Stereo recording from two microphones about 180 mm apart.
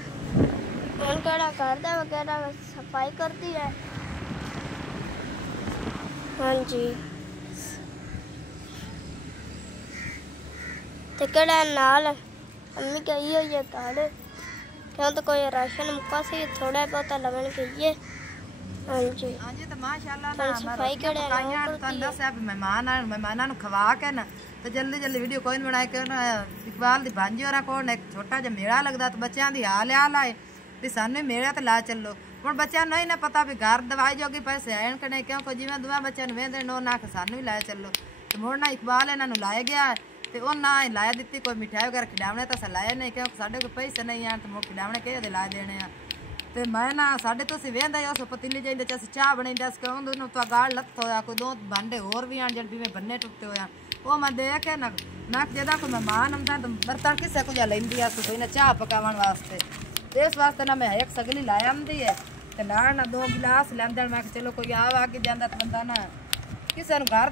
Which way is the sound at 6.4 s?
15° left (ahead or behind).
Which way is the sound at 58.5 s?
45° left (ahead or behind).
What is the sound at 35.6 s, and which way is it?
Speech, 10° left (ahead or behind).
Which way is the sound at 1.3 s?
25° left (ahead or behind).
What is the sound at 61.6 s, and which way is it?
Speech, 45° left (ahead or behind).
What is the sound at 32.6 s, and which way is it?
Speech, 15° left (ahead or behind).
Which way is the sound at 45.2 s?
15° left (ahead or behind).